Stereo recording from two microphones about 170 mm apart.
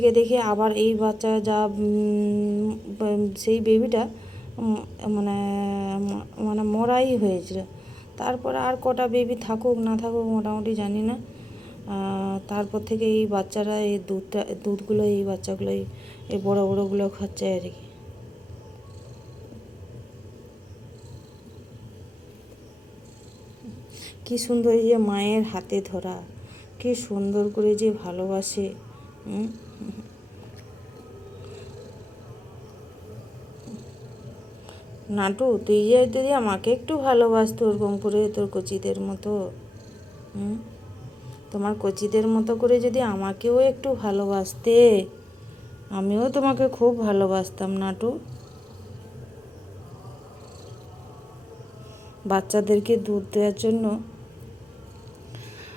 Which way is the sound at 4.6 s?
25° right (ahead or behind).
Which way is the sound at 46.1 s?
35° right (ahead or behind).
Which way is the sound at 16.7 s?
40° right (ahead or behind).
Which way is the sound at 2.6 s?
40° right (ahead or behind).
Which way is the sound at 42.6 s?
25° right (ahead or behind).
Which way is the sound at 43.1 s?
10° right (ahead or behind).